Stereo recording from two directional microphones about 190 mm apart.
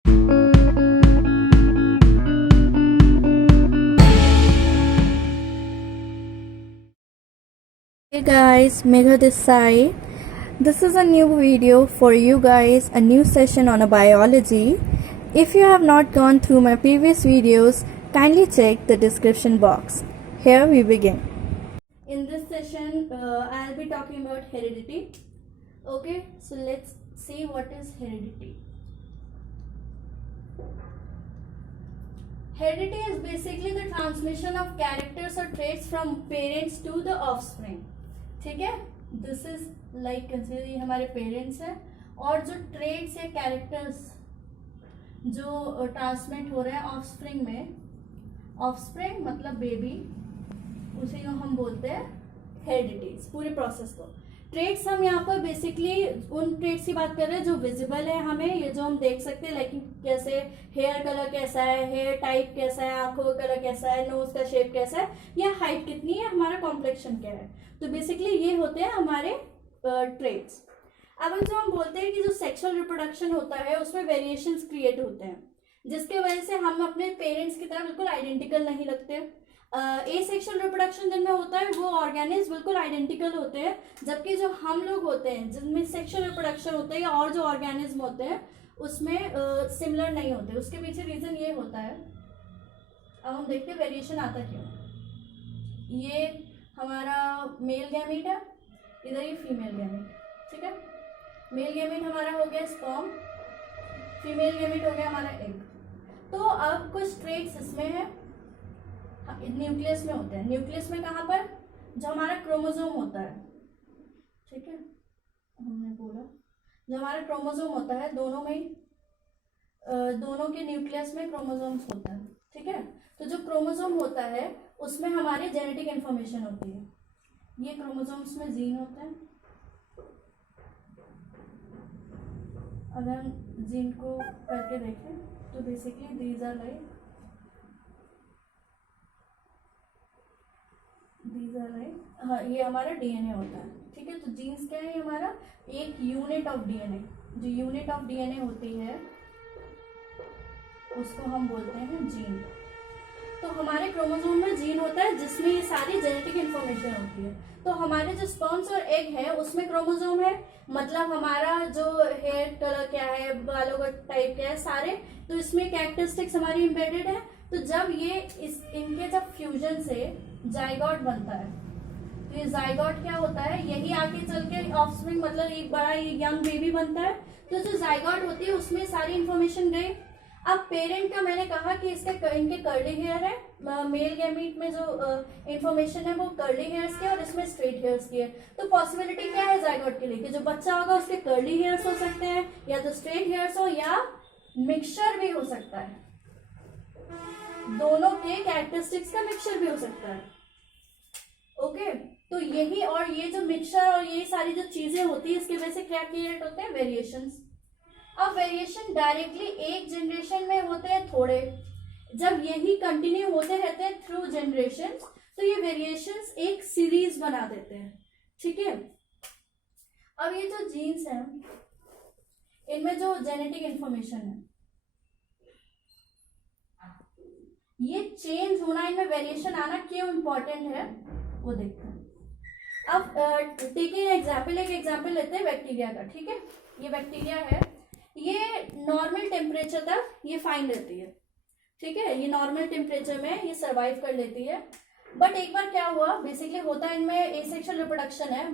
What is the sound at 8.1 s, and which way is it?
A woman's voice, 25° right (ahead or behind).